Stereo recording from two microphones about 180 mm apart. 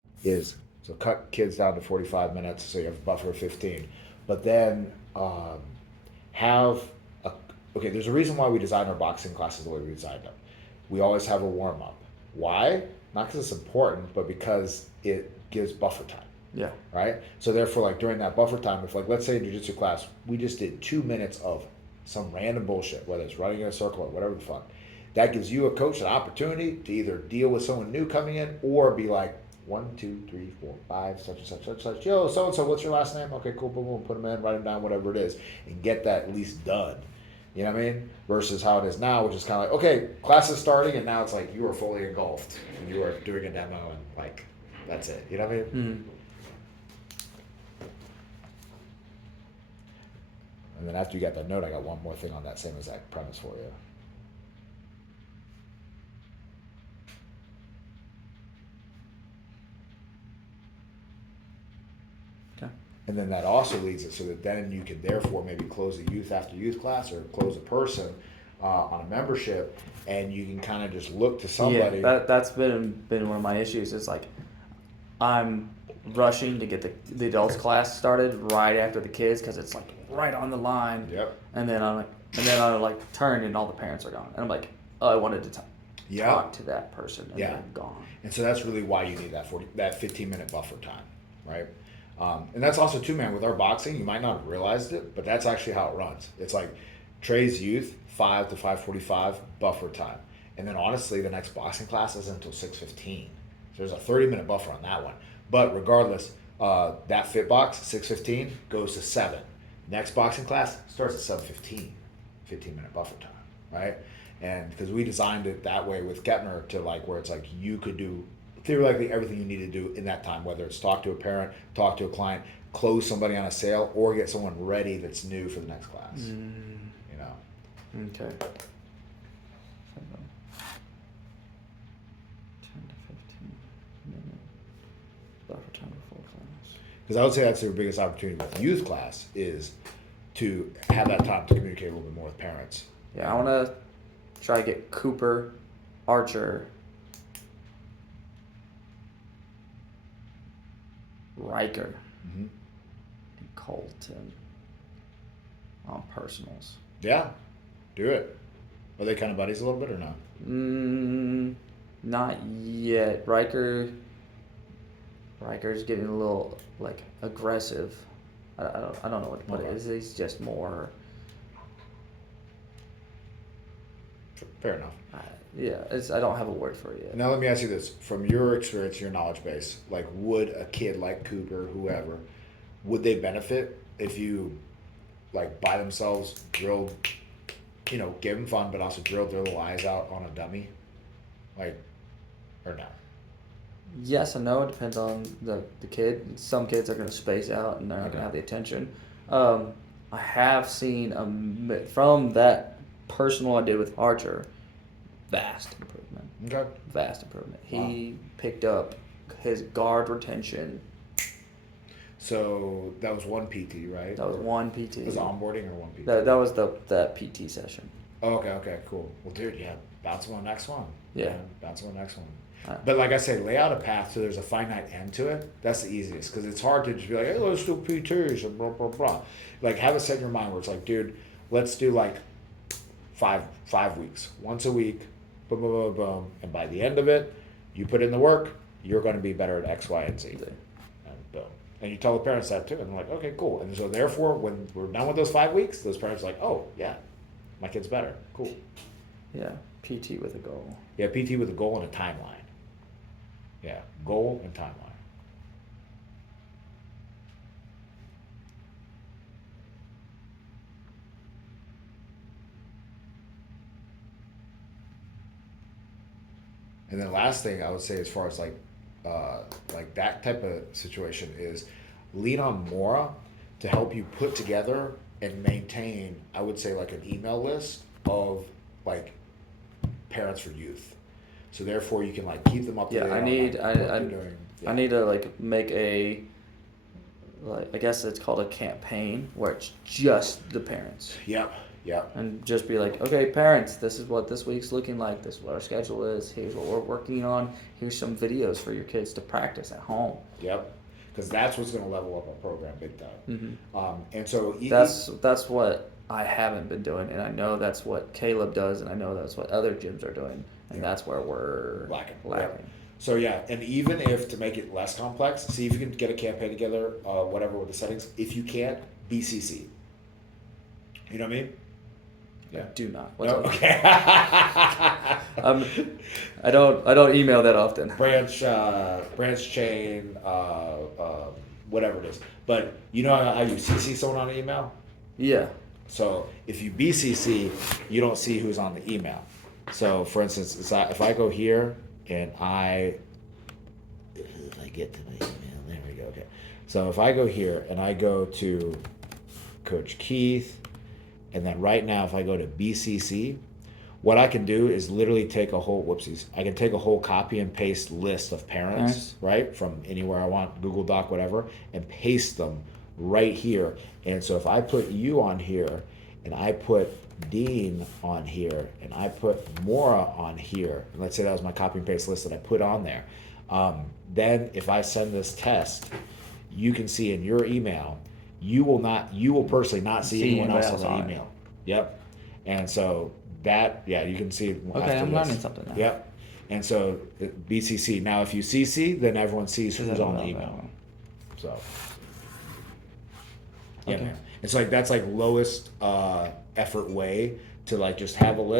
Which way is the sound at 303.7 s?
40° left (ahead or behind).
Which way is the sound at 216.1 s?
20° right (ahead or behind).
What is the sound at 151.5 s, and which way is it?
Speech, 20° right (ahead or behind).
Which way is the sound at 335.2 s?
20° right (ahead or behind).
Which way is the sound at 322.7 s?
25° right (ahead or behind).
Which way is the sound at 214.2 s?
20° right (ahead or behind).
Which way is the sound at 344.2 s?
40° left (ahead or behind).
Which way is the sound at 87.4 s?
45° left (ahead or behind).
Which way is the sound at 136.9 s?
40° left (ahead or behind).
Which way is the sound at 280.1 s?
50° left (ahead or behind).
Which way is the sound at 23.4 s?
35° left (ahead or behind).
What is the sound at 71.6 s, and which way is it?
Speech, 20° right (ahead or behind).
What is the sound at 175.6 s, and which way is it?
Speech, 20° right (ahead or behind).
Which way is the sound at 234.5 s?
45° left (ahead or behind).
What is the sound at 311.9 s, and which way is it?
Speech, 40° left (ahead or behind).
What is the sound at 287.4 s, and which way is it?
Speech, 20° right (ahead or behind).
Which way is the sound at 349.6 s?
35° left (ahead or behind).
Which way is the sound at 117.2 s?
40° left (ahead or behind).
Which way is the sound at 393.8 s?
40° left (ahead or behind).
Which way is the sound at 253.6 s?
45° left (ahead or behind).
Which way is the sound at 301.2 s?
40° left (ahead or behind).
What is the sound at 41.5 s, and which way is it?
Speech, 50° left (ahead or behind).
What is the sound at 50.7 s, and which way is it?
Speech, 35° left (ahead or behind).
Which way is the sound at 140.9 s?
45° left (ahead or behind).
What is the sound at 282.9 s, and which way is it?
Speech, 25° right (ahead or behind).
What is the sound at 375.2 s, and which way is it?
Speech, 40° left (ahead or behind).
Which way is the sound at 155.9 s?
20° right (ahead or behind).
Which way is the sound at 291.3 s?
45° left (ahead or behind).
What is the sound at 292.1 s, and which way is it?
Speech, 20° right (ahead or behind).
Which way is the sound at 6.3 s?
35° left (ahead or behind).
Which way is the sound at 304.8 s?
25° right (ahead or behind).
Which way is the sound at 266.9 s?
45° left (ahead or behind).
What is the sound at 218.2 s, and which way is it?
Speech, 45° left (ahead or behind).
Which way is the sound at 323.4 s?
35° left (ahead or behind).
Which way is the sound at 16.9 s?
35° left (ahead or behind).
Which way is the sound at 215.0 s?
45° left (ahead or behind).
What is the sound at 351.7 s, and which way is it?
Speech, 40° left (ahead or behind).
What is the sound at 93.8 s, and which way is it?
A man's voice, 45° left (ahead or behind).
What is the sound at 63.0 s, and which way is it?
Speech, 35° left (ahead or behind).